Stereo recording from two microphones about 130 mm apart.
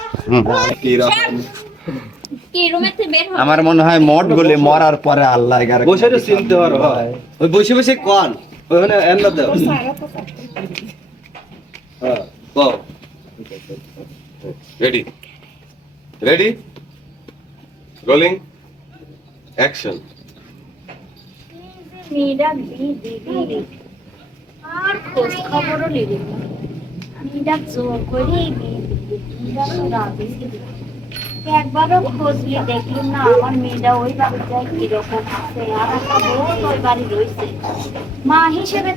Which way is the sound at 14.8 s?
40° left (ahead or behind).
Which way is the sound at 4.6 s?
30° left (ahead or behind).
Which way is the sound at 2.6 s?
45° left (ahead or behind).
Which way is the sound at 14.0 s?
50° left (ahead or behind).